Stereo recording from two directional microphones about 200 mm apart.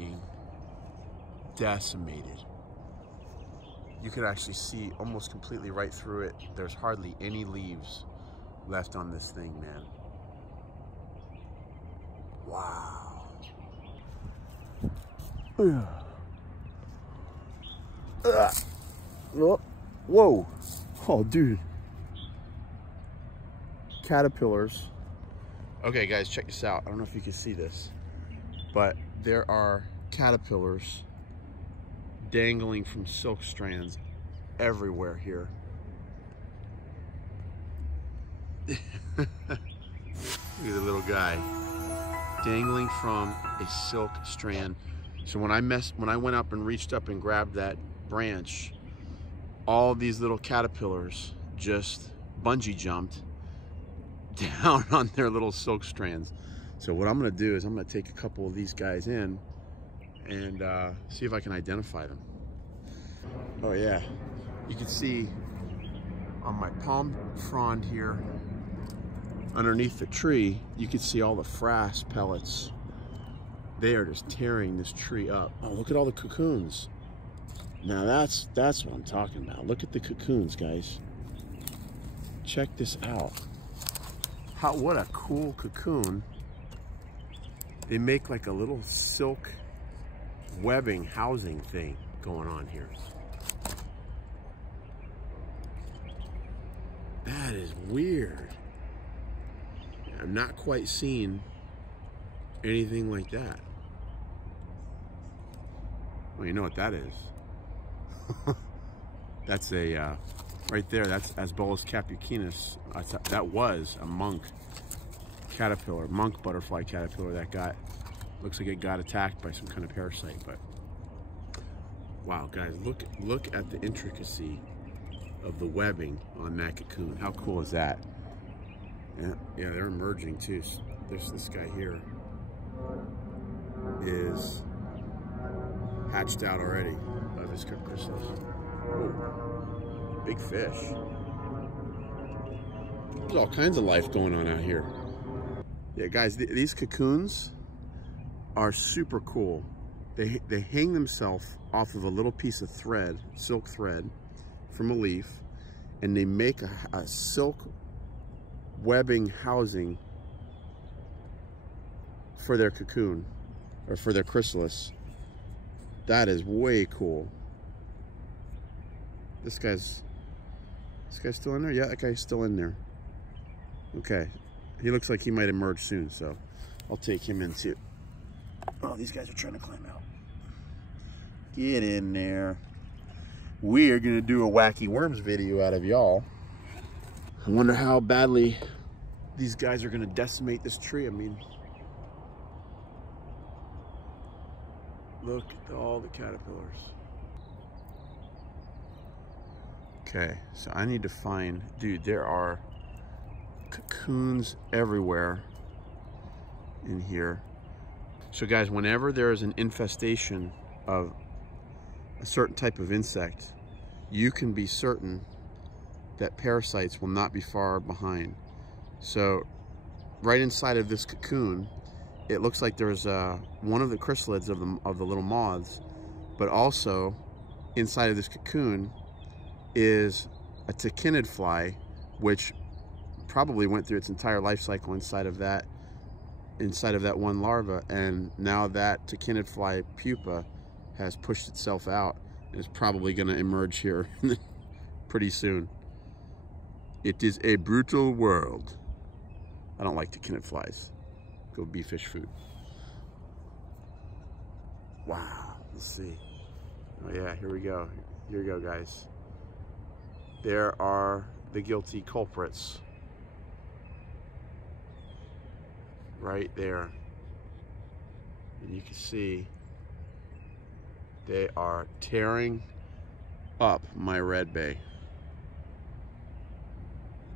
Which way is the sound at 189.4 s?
15° right (ahead or behind).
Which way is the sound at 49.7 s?
Centre (ahead or behind).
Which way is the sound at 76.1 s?
25° right (ahead or behind).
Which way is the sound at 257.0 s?
10° right (ahead or behind).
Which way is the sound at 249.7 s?
15° right (ahead or behind).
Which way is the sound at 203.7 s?
20° right (ahead or behind).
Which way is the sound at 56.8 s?
15° right (ahead or behind).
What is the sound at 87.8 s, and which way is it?
Speech, 10° right (ahead or behind).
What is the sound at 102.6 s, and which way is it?
Speech, 5° right (ahead or behind).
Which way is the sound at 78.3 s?
20° right (ahead or behind).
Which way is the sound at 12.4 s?
15° right (ahead or behind).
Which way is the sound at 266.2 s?
Centre (ahead or behind).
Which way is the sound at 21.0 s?
10° left (ahead or behind).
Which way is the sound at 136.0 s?
15° right (ahead or behind).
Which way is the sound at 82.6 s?
25° right (ahead or behind).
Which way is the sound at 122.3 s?
10° right (ahead or behind).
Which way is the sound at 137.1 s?
5° right (ahead or behind).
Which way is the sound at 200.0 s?
20° right (ahead or behind).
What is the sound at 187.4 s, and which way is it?
Speech, 20° right (ahead or behind).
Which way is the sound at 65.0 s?
20° right (ahead or behind).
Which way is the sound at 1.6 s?
25° right (ahead or behind).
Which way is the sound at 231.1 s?
15° right (ahead or behind).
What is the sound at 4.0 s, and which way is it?
Speech, 15° right (ahead or behind).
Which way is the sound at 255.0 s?
15° right (ahead or behind).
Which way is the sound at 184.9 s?
15° right (ahead or behind).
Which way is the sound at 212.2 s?
15° right (ahead or behind).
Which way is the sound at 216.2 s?
15° right (ahead or behind).